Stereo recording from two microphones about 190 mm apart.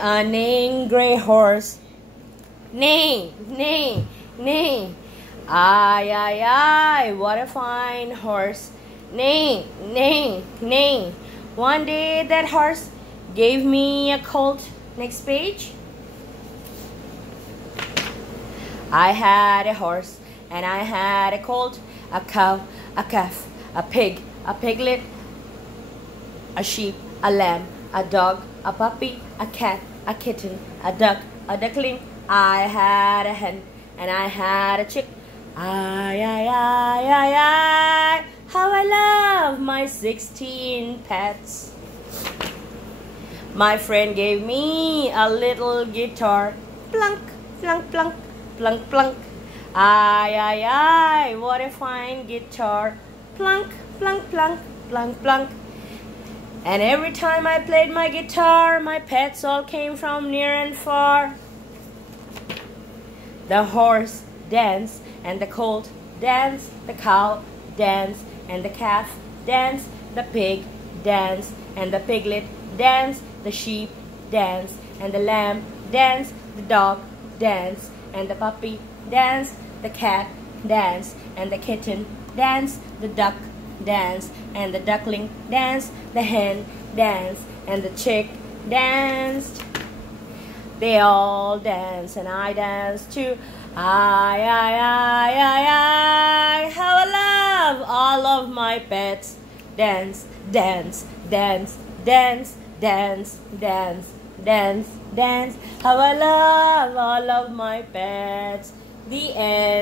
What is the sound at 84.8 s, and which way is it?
A woman's voice, 5° left (ahead or behind).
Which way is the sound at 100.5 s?
Centre (ahead or behind).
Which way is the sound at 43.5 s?
5° right (ahead or behind).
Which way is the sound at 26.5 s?
5° right (ahead or behind).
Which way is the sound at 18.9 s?
Centre (ahead or behind).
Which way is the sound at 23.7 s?
5° right (ahead or behind).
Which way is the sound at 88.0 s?
Centre (ahead or behind).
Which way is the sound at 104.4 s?
Centre (ahead or behind).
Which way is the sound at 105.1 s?
15° right (ahead or behind).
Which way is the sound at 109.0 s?
25° left (ahead or behind).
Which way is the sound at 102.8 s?
Centre (ahead or behind).